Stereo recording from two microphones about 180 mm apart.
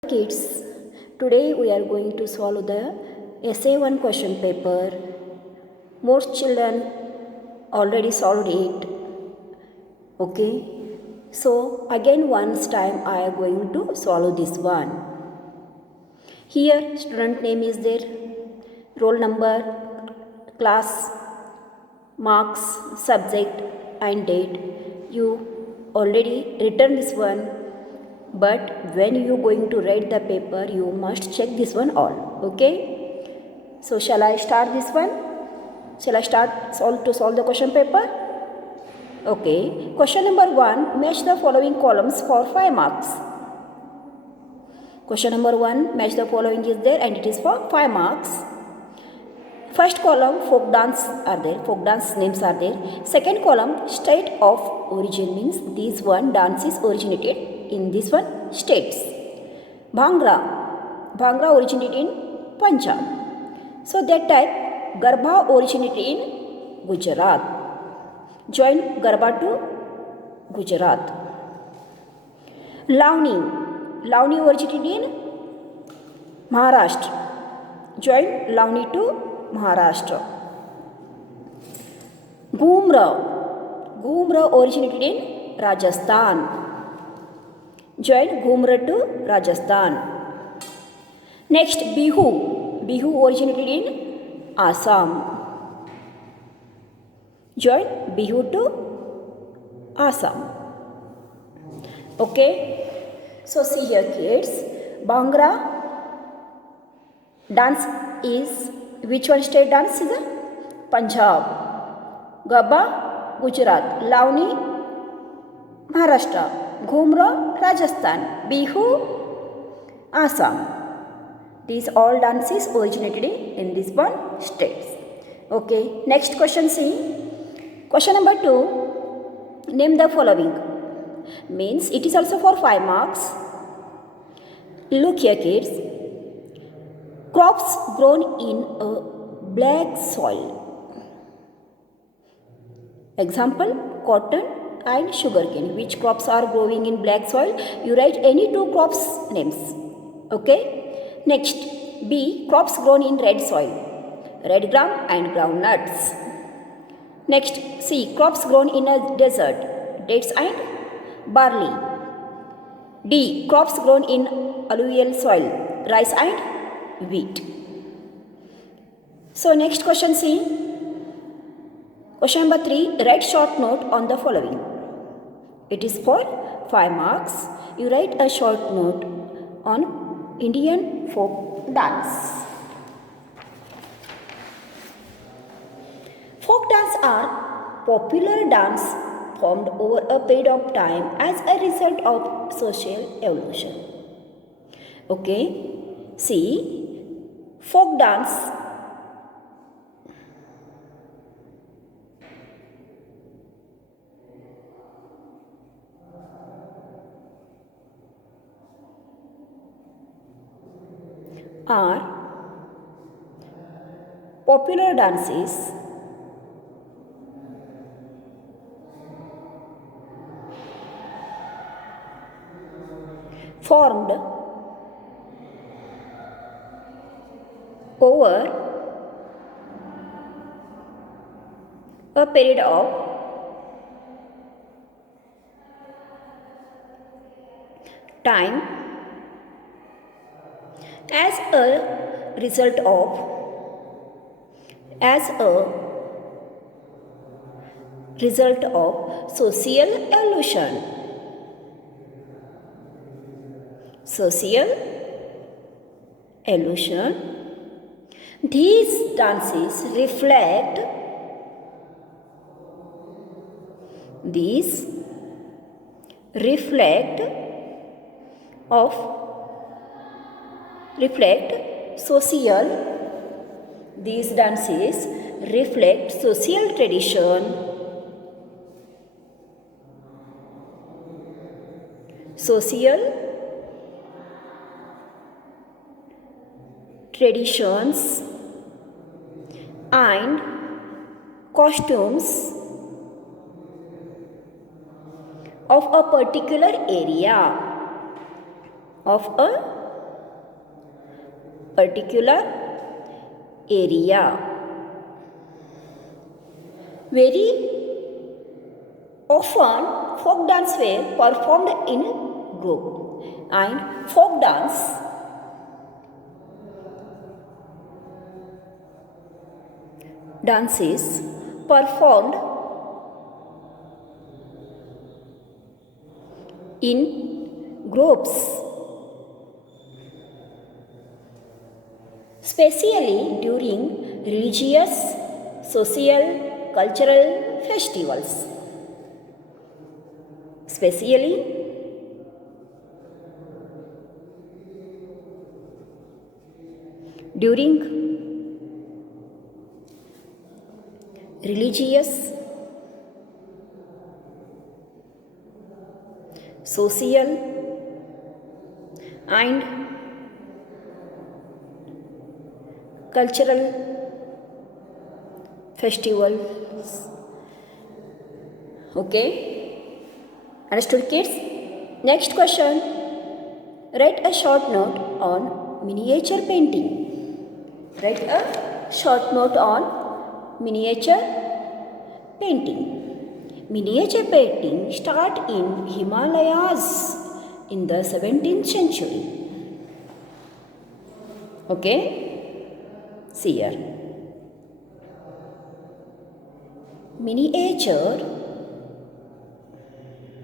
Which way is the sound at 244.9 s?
40° left (ahead or behind).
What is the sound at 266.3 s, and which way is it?
A woman's voice, 40° left (ahead or behind).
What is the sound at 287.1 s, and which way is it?
A woman's voice, 40° left (ahead or behind).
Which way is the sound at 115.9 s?
20° left (ahead or behind).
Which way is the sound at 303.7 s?
40° left (ahead or behind).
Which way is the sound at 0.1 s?
20° left (ahead or behind).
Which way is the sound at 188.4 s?
40° left (ahead or behind).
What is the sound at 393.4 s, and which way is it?
A woman's voice, 35° left (ahead or behind).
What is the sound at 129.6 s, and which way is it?
A woman's voice, 25° left (ahead or behind).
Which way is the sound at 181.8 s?
5° left (ahead or behind).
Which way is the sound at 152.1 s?
30° left (ahead or behind).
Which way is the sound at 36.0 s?
25° left (ahead or behind).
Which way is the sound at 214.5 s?
35° left (ahead or behind).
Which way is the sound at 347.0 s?
35° left (ahead or behind).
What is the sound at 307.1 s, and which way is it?
A woman's voice, 30° left (ahead or behind).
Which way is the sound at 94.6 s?
30° left (ahead or behind).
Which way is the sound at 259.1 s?
40° left (ahead or behind).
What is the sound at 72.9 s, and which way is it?
A woman's voice, 30° left (ahead or behind).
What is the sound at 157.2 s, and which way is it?
A woman's voice, 30° left (ahead or behind).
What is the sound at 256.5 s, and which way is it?
A woman's voice, 40° left (ahead or behind).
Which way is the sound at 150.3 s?
25° left (ahead or behind).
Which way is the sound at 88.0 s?
30° left (ahead or behind).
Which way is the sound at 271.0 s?
40° left (ahead or behind).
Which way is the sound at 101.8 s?
35° left (ahead or behind).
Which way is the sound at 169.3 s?
30° left (ahead or behind).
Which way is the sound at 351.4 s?
45° left (ahead or behind).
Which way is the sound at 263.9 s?
45° left (ahead or behind).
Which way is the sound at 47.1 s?
25° left (ahead or behind).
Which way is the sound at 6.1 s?
25° left (ahead or behind).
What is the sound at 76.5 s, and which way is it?
A woman's voice, 25° left (ahead or behind).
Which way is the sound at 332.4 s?
30° left (ahead or behind).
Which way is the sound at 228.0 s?
40° left (ahead or behind).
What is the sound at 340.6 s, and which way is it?
A woman's voice, 40° left (ahead or behind).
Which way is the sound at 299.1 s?
40° left (ahead or behind).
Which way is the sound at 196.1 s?
35° left (ahead or behind).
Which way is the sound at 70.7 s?
30° left (ahead or behind).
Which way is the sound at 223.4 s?
40° left (ahead or behind).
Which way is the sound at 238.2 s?
40° left (ahead or behind).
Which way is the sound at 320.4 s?
45° left (ahead or behind).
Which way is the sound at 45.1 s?
25° left (ahead or behind).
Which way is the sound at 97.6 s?
35° left (ahead or behind).